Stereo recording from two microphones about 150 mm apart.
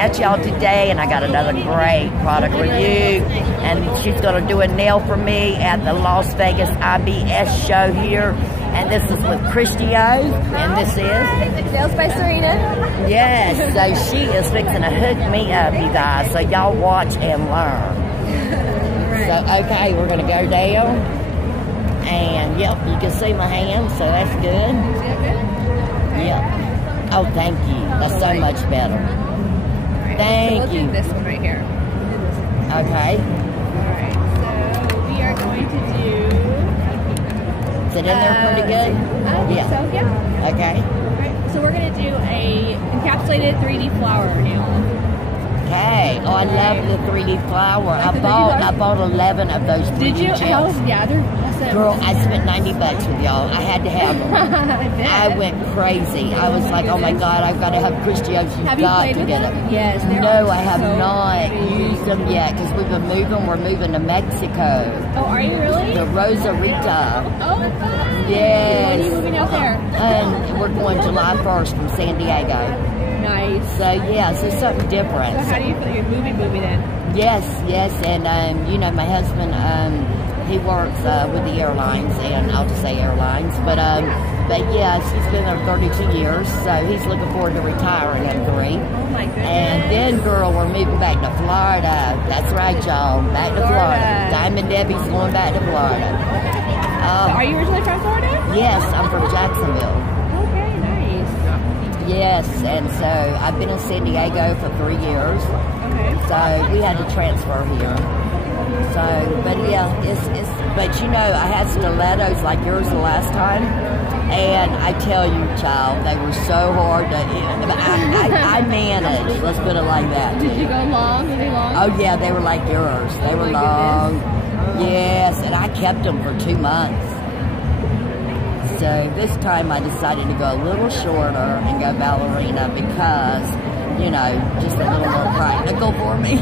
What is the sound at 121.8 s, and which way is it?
Speech, 35° left (ahead or behind).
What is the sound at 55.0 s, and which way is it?
Speech, 40° left (ahead or behind).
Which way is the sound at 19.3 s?
35° left (ahead or behind).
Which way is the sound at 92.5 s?
30° left (ahead or behind).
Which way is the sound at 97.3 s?
50° right (ahead or behind).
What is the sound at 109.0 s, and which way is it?
Speech, 35° left (ahead or behind).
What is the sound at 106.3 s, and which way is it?
Speech, 35° left (ahead or behind).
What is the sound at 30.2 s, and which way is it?
Speech, 40° left (ahead or behind).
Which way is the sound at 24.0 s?
45° left (ahead or behind).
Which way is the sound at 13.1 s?
55° left (ahead or behind).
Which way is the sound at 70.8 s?
35° left (ahead or behind).